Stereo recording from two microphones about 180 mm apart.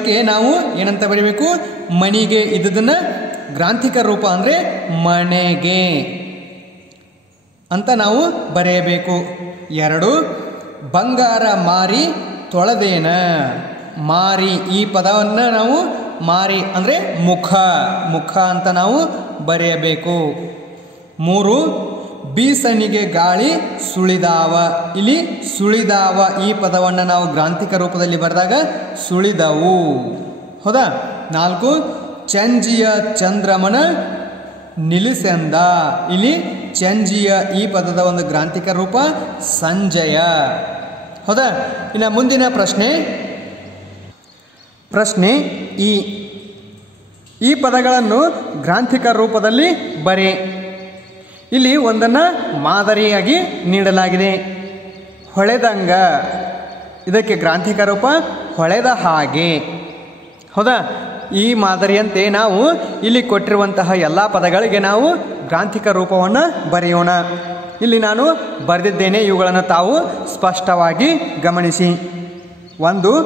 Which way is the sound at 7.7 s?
30° right (ahead or behind).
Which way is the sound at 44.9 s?
15° right (ahead or behind).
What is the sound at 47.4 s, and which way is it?
A man's voice, 10° right (ahead or behind).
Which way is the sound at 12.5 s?
30° right (ahead or behind).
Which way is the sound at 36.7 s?
30° right (ahead or behind).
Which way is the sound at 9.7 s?
30° right (ahead or behind).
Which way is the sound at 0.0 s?
30° right (ahead or behind).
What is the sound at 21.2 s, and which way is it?
A man's voice, 35° right (ahead or behind).